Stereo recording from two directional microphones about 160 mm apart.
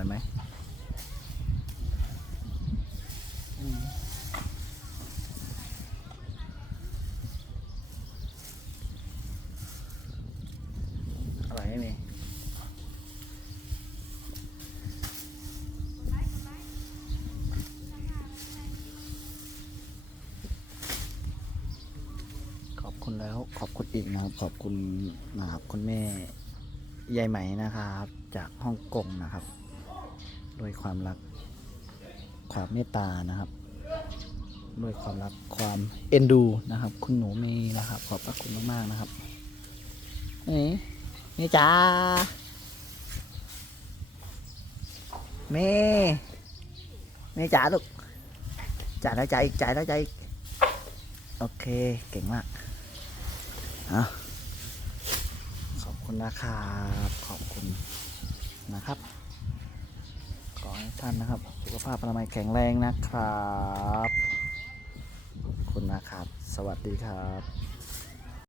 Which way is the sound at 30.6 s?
15° left (ahead or behind).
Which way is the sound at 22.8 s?
10° right (ahead or behind).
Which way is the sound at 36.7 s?
30° left (ahead or behind).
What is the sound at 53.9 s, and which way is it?
Speech, 20° left (ahead or behind).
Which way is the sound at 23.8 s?
20° left (ahead or behind).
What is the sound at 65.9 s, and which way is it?
Speech, 15° left (ahead or behind).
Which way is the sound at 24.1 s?
30° left (ahead or behind).